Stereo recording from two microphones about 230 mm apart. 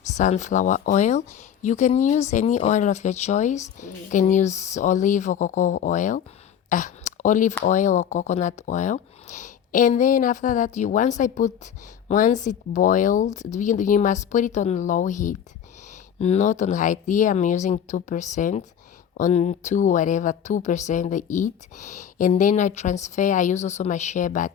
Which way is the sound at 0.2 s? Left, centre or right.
Left.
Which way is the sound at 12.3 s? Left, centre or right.
Left.